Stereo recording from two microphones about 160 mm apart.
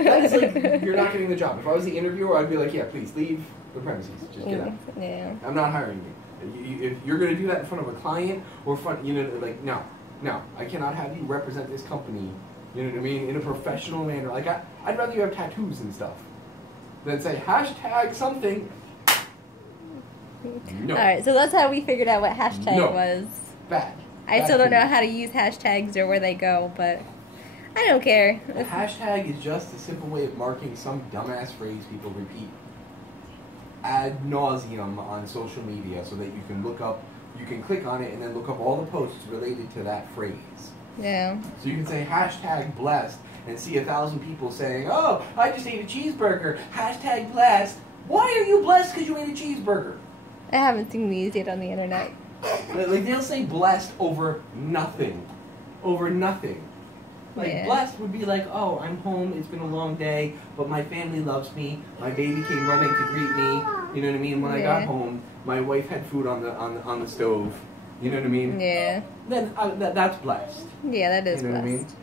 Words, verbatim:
That is like, you're not getting the job. If I was the interviewer, I'd be like, yeah, please leave the premises. Just get out. Yeah. I'm not hiring you. you if you're going to do that in front of a client or front, you know, like, no, no, I cannot have you represent this company, you know what I mean, in a professional manner. Like, I, I'd rather you have tattoos and stuff than say hashtag something. No. All right, so that's how we figured out what hashtag no. was. Bad. I Bad still don't know how to use hashtags or where they go, but I don't care. A hashtag is just a simple way of marking some dumbass phrase people repeat ad nauseum on social media so that you can look up, you can click on it and then look up all the posts related to that phrase. Yeah. So you can say hashtag blessed and see a thousand people saying, oh, I just ate a cheeseburger, hashtag blessed. Why are you blessed because you ate a cheeseburger? I haven't seen these yet on the internet. Like, they'll say blessed over nothing. Over nothing. Like, yeah. Blessed would be like, oh, I'm home, it's been a long day, but my family loves me, my baby came running to greet me, you know what I mean? When yeah. I got home, my wife had food on the on the, on the stove, you know what I mean? Yeah. Then uh, that, that's blessed. Yeah, that is you know blessed. What I mean?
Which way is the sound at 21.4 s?
20° left (ahead or behind).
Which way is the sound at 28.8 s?
15° right (ahead or behind).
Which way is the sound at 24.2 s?
65° left (ahead or behind).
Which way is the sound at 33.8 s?
15° right (ahead or behind).